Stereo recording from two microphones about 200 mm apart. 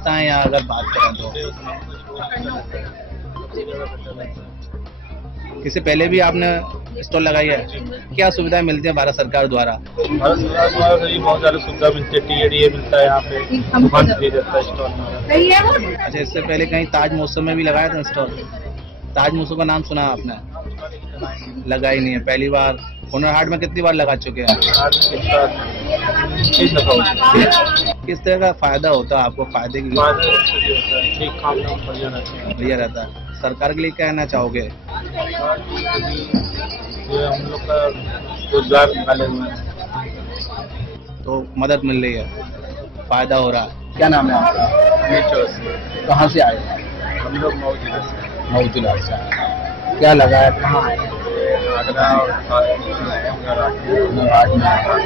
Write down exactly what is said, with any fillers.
या अगर बात करें तो इससे पहले भी आपने स्टॉल लगाई है, क्या सुविधाएं मिलती है भारत सरकार द्वारा? भारत सरकार द्वारा तो बहुत सारी सुविधा मिलती है, टी ए डी ए मिलता है, यहाँ पे दुकान दिया जाता है स्टॉल में। अच्छा, इससे पहले कहीं ताज महोत्सव में भी लगाया था स्टॉल? ताज महोत्सव का नाम सुना आपने? लगा ही नहीं है, पहली बार। हुनर हाट में कितनी बार लगा चुके हैं? किस तरह का फायदा होता है आपको? फायदे की बढ़िया रहता है। सरकार के लिए क्या कहना चाहोगे? हम लोग का रोजगार निकाले हुए हैं तो मदद मिल रही है, फायदा हो रहा है। क्या नाम है आपका? कहाँ से आए? हम लोग मऊ जिला से। मऊ जिला से क्या लगा है? कहाँ आए? आगरा और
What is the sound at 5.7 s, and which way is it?
A man's voice, 45° right (ahead or behind).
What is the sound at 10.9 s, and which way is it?
Speech, centre (ahead or behind).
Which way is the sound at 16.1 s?
40° right (ahead or behind).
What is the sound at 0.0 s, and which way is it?
Speech, 40° right (ahead or behind).